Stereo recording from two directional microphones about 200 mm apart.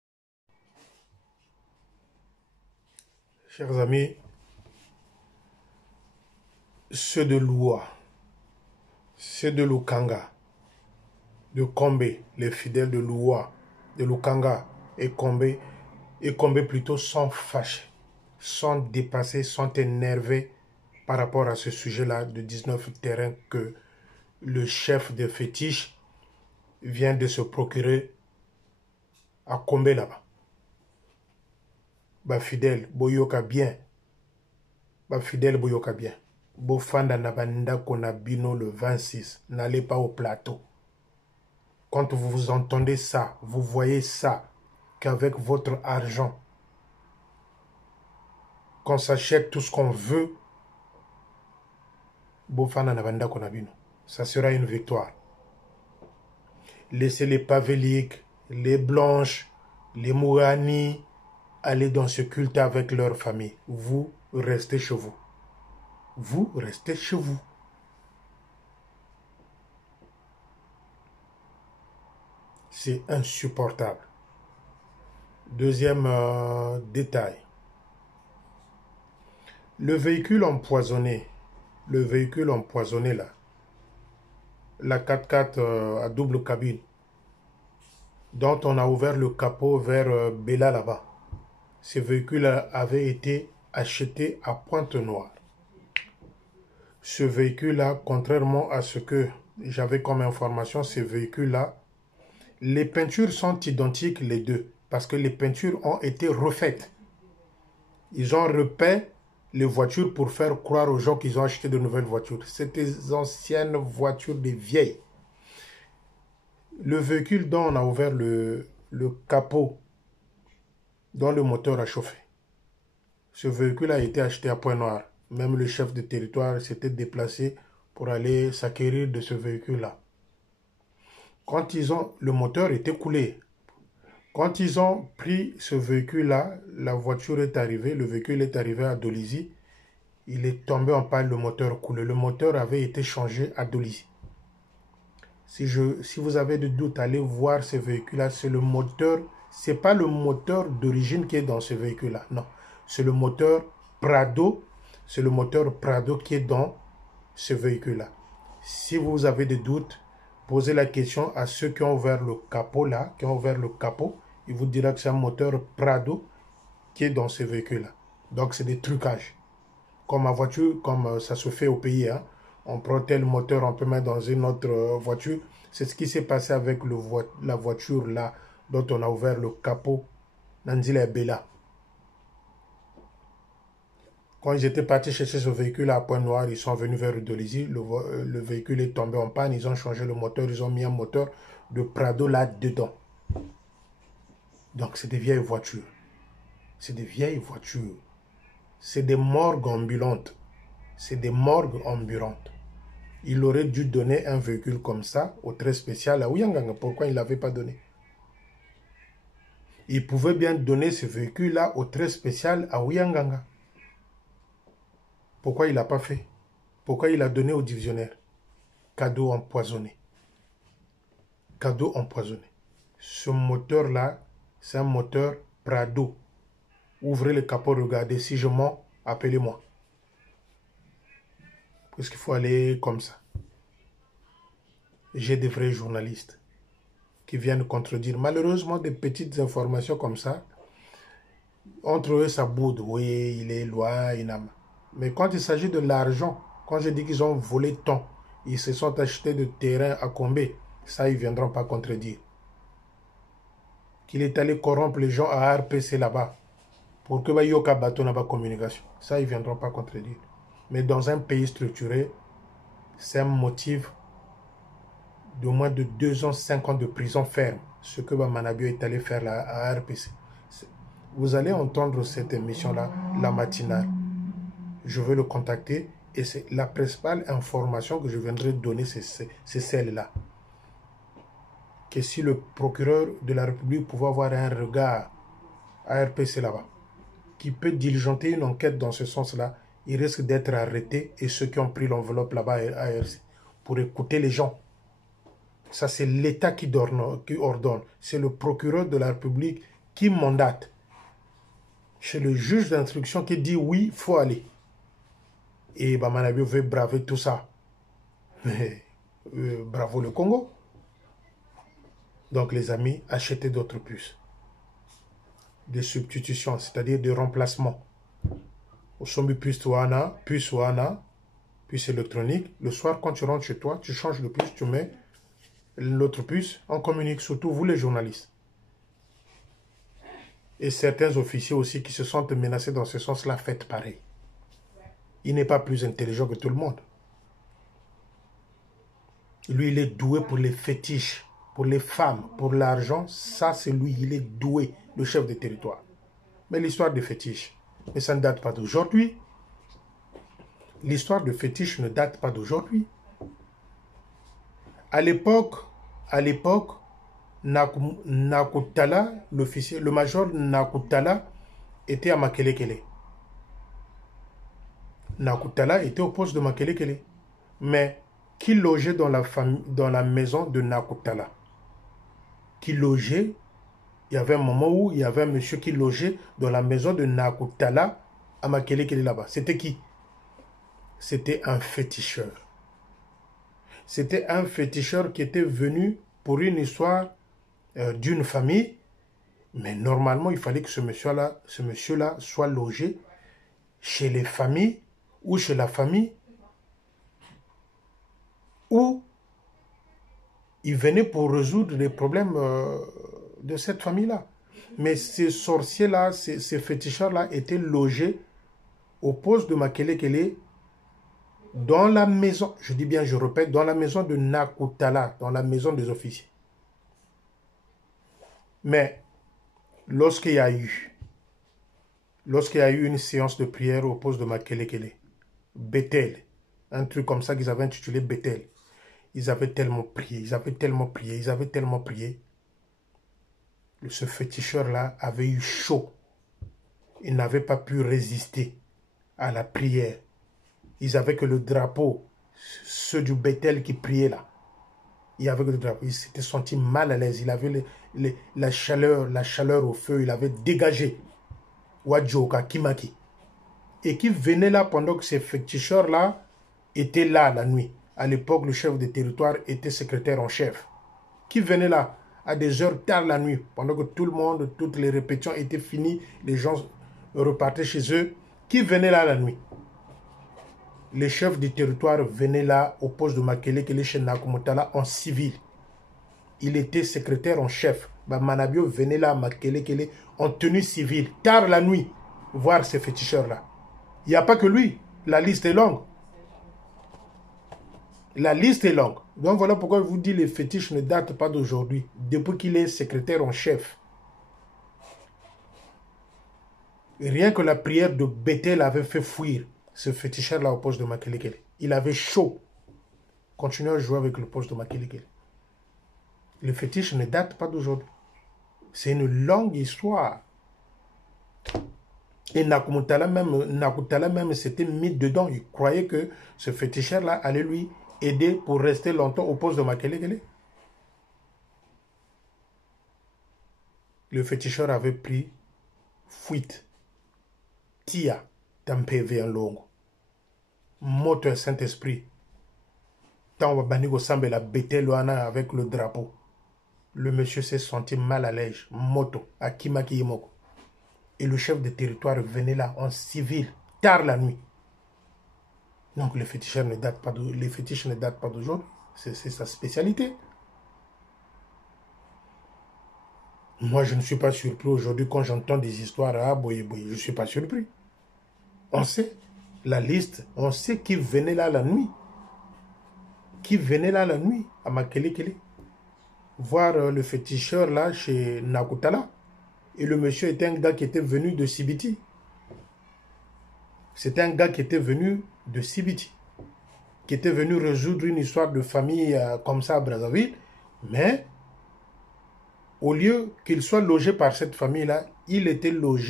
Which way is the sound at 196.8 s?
Centre (ahead or behind).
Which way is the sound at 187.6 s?
Centre (ahead or behind).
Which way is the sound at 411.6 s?
Centre (ahead or behind).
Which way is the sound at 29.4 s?
Centre (ahead or behind).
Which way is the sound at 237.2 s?
Centre (ahead or behind).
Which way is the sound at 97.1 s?
5° left (ahead or behind).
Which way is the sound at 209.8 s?
5° left (ahead or behind).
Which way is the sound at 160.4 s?
5° left (ahead or behind).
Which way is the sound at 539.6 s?
5° left (ahead or behind).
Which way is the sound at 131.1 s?
Centre (ahead or behind).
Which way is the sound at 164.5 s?
5° left (ahead or behind).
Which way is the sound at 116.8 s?
Centre (ahead or behind).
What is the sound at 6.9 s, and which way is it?
Speech, centre (ahead or behind).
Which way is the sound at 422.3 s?
5° left (ahead or behind).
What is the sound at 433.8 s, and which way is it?
Speech, 10° left (ahead or behind).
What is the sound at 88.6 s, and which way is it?
Speech, centre (ahead or behind).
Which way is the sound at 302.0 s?
Centre (ahead or behind).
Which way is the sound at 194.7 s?
5° left (ahead or behind).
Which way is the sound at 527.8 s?
Centre (ahead or behind).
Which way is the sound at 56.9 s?
5° left (ahead or behind).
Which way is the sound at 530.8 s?
Centre (ahead or behind).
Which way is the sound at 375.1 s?
5° left (ahead or behind).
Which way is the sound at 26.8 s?
5° left (ahead or behind).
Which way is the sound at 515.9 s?
Centre (ahead or behind).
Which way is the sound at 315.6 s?
5° left (ahead or behind).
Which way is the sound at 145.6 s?
Centre (ahead or behind).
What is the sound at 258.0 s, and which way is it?
Speech, 5° left (ahead or behind).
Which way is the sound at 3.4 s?
Centre (ahead or behind).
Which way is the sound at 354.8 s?
5° left (ahead or behind).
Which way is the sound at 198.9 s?
Centre (ahead or behind).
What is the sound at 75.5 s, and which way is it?
Speech, centre (ahead or behind).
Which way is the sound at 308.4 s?
Centre (ahead or behind).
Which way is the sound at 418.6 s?
Centre (ahead or behind).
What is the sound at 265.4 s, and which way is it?
Speech, 5° left (ahead or behind).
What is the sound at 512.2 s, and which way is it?
A man's voice, 5° left (ahead or behind).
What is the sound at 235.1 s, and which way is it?
Speech, centre (ahead or behind).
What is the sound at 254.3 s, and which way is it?
Speech, centre (ahead or behind).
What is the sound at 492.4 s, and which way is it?
A man's voice, centre (ahead or behind).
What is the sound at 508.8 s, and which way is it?
A man's voice, 5° left (ahead or behind).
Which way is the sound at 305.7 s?
Centre (ahead or behind).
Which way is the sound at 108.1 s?
5° left (ahead or behind).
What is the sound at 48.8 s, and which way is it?
A man's voice, centre (ahead or behind).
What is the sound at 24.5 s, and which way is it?
Speech, 5° left (ahead or behind).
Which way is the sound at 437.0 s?
5° left (ahead or behind).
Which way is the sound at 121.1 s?
Centre (ahead or behind).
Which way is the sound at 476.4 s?
5° left (ahead or behind).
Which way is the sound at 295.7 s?
Centre (ahead or behind).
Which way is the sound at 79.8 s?
5° left (ahead or behind).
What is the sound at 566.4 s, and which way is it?
Speech, 5° left (ahead or behind).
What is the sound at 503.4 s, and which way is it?
A man's voice, 5° left (ahead or behind).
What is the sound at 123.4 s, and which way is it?
Speech, centre (ahead or behind).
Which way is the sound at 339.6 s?
5° left (ahead or behind).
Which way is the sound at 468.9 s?
5° left (ahead or behind).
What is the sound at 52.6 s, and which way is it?
A man's voice, 5° left (ahead or behind).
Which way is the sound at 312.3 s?
Centre (ahead or behind).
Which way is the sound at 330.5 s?
Centre (ahead or behind).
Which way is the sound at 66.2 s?
Centre (ahead or behind).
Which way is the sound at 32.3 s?
Centre (ahead or behind).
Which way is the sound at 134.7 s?
Centre (ahead or behind).